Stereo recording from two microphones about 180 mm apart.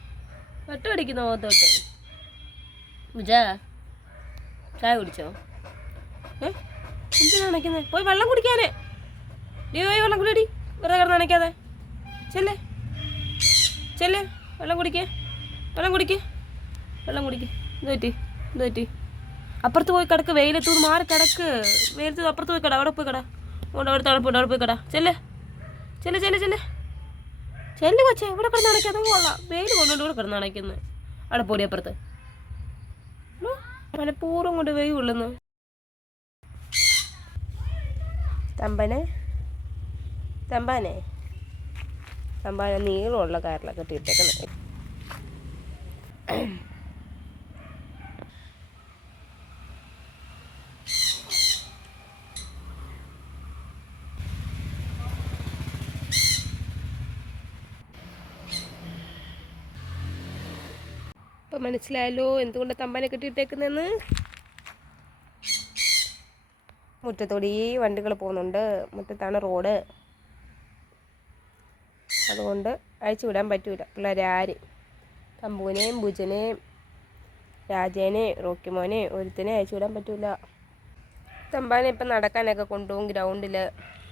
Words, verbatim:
ഒറ്റ അടിക്കുന്ന മുഖത്തോട്ട്. വിജാ ചായ കുടിച്ചോ? ഏ എന്തിനാ നനയ്ക്കുന്നത്? പോയി വെള്ളം കുടിക്കാനേ. ഡി പോയി വെള്ളം കുടിയടി, വെറുതെ കിടന്ന് നനയ്ക്കാതെ. ചെല്ലേ ചെല്ലേ വെള്ളം കുടിക്കേ, വെള്ളം കുടിക്കേ, വെള്ളം കുടിക്കേ. എന്ത് പറ്റി എന്ത് പറ്റി? അപ്പുറത്ത് പോയി കിടക്ക്, വെയിലത്തൂന്ന് മാറി കിടക്ക്. വെയിലത്ത് അപ്പുറത്ത് പോയി കട, അവിടെ പോയി കട. അവിടെ അവിടെ തണുപ്പുണ്ട്, അവിടെ പോയി കട. ചെല്ലേ ചെല്ലേ ചെല്ലേ ചെല്ലേ ചെല്ലു കൊച്ചേ. ഇവിടെ കിടന്ന് അടയ്ക്കാതെ കൊള്ളാം. വെയിൽ കൊണ്ടുകൊണ്ട് ഇവിടെ കിടന്ന് അടയ്ക്കുന്നത്. അവിടെ പോടി അപ്പുറത്ത്. മനഃപൂർവ്വം കൊണ്ട് വെയിൽ കൊള്ളുന്നു. തമ്പനെ തമ്പാനെ തമ്പാനെ നീളമുള്ള കാറിലൊക്കെ ഇട്ടേക്കുന്നത്. ഇപ്പം മനസ്സിലായല്ലോ എന്തുകൊണ്ട് തമ്പാനെ കെട്ടിയിട്ടേക്കുന്നതെന്ന്. മുറ്റത്തോടെ വണ്ടികൾ പോകുന്നുണ്ട്. മുറ്റത്താണ് റോഡ്, അതുകൊണ്ട് അഴിച്ചു വിടാൻ പറ്റൂല. പിള്ളേർ ആര് തമ്പുവിനെയും ഭുജനെയും രാജേനെയും റോക്കിമോനെയും ഒരുത്തിനെ അഴിച്ചു വിടാൻ പറ്റൂല. തമ്പാനെ ഇപ്പം നടക്കാനൊക്കെ കൊണ്ടുപോകും ഗ്രൗണ്ടിൽ.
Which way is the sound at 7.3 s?
5° left (ahead or behind).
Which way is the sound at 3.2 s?
5° left (ahead or behind).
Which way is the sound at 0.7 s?
5° left (ahead or behind).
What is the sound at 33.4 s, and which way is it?
A woman's voice, 10° left (ahead or behind).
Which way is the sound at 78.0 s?
Centre (ahead or behind).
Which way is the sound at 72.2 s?
10° left (ahead or behind).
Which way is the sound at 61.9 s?
5° left (ahead or behind).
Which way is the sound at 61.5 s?
Centre (ahead or behind).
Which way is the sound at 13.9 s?
5° left (ahead or behind).